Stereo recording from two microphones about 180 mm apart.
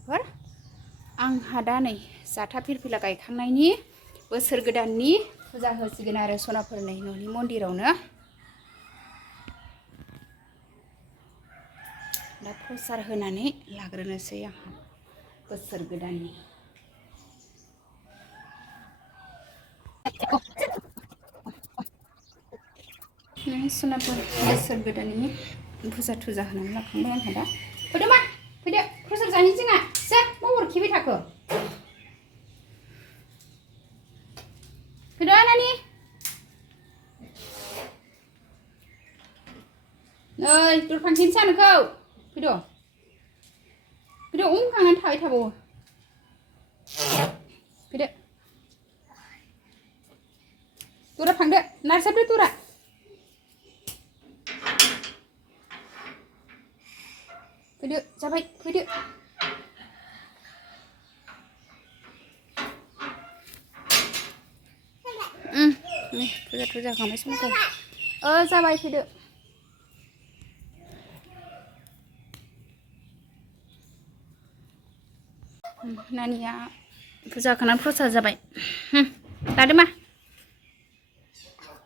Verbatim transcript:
आंहा दा नै जाथा फिरफिला गायखांनायनि बोसोर गोदाननि फुजा होसिगोन आरो सनाफोर नै न'नि मन्दिरावनो दा प्रसाद होनानै लाग्रोनोसै आंहा बोसोर गोदाननि सनाफोर बोसोर गोदाननि फुजा थुजा होनानै लाखांबाय आंहा दा फैदो मा फैदो प्रसाद जानि जोंहा जा मा अरखिबाय थाखो फैदो नानि नै दरखांखिन सानोखौ फैदो फैदो उंखांनानै थाबाय थाबावो फैदो तुरा फांदो नारसाबदो तुरा फैदो जाबाय फैदो उम फुजा थुजा खांबाय समखौ ओ जाबाय फैदो नानिया फुजा खांनानै प्रसाद जाबाय लादो मा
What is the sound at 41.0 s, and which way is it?
A woman's voice, 35° right (ahead or behind).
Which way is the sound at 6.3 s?
30° right (ahead or behind).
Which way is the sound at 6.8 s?
10° right (ahead or behind).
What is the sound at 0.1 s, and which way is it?
Dog, 20° right (ahead or behind).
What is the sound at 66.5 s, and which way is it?
Speech, centre (ahead or behind).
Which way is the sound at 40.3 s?
35° right (ahead or behind).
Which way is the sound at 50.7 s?
20° right (ahead or behind).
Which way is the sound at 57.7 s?
25° right (ahead or behind).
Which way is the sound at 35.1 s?
30° right (ahead or behind).